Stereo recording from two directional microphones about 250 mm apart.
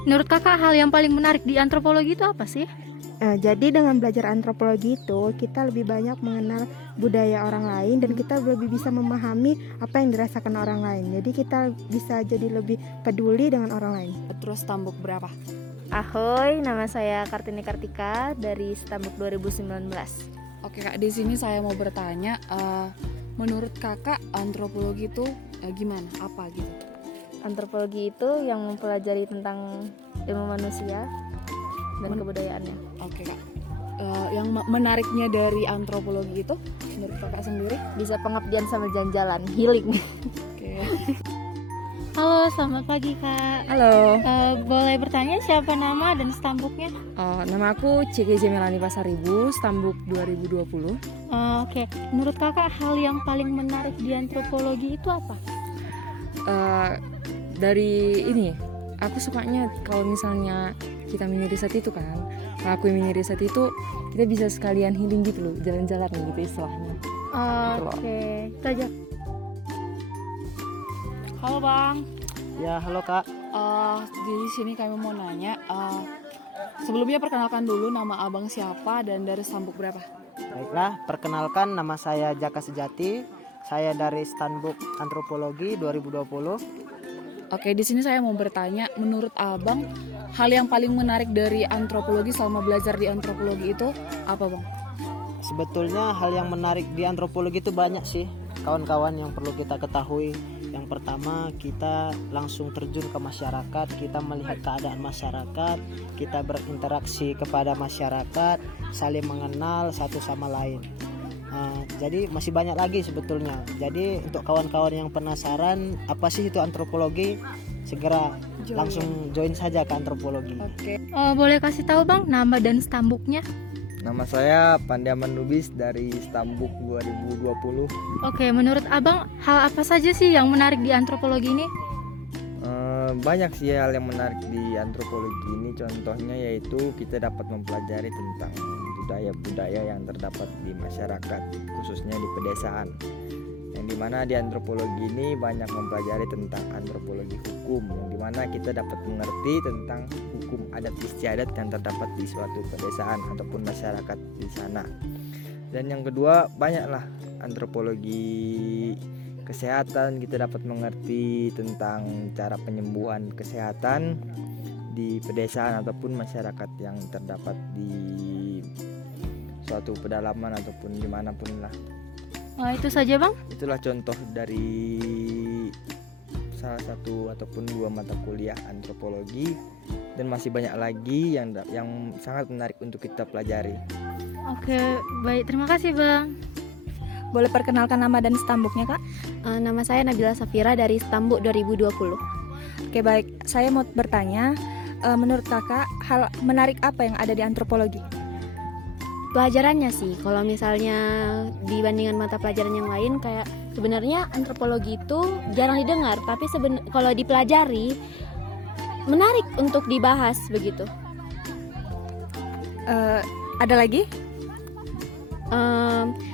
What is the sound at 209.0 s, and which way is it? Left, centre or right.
A woman's voice, centre.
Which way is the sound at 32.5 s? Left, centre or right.
Centre.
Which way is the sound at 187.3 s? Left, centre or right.
Left.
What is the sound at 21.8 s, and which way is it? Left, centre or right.
Speech, left.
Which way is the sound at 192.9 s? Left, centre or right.
Left.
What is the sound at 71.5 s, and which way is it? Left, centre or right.
Speech, left.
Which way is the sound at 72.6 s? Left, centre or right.
Centre.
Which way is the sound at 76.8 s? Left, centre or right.
Left.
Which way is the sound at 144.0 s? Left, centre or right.
Left.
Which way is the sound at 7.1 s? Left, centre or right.
Left.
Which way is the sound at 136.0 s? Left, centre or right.
Left.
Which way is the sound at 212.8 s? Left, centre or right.
Left.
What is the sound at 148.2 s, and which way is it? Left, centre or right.
Speech, left.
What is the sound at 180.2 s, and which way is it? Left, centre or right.
Speech, left.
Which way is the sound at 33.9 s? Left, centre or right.
Left.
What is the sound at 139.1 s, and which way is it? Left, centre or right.
Speech, left.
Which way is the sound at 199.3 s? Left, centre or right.
Left.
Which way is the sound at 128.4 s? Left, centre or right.
Left.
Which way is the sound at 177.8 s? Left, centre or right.
Left.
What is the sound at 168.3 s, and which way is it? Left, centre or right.
Music, left.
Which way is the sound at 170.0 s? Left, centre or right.
Left.